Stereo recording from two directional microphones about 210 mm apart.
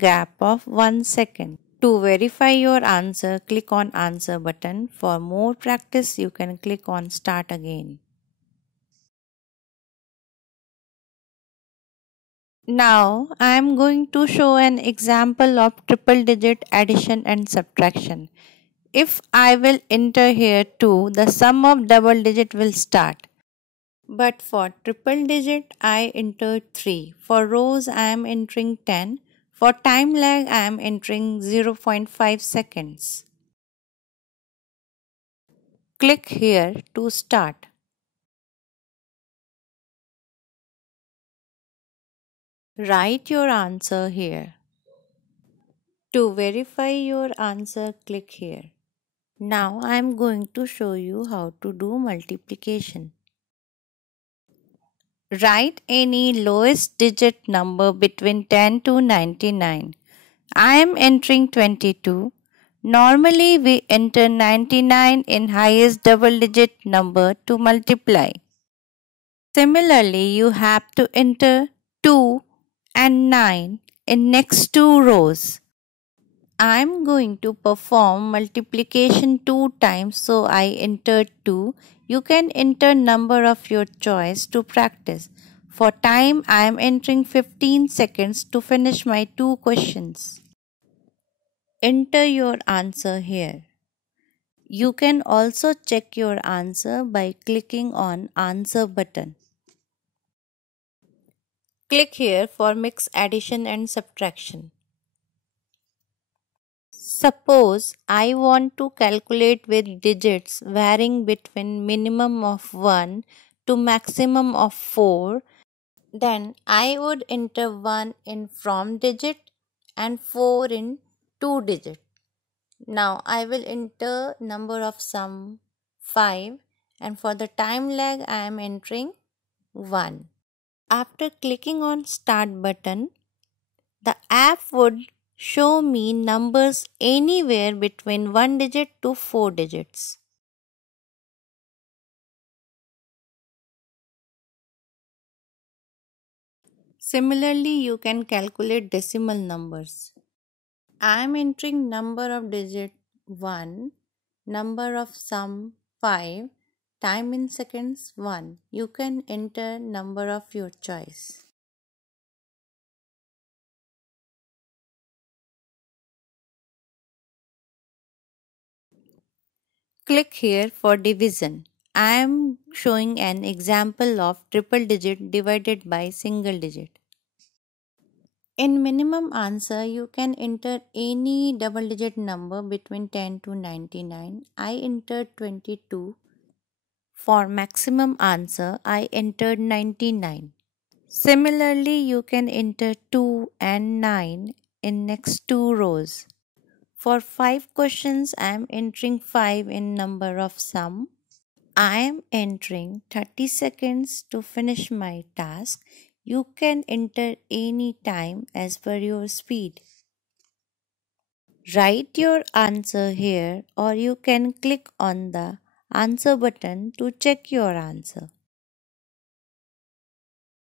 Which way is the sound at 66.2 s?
45° left (ahead or behind).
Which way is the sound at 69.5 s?
45° left (ahead or behind).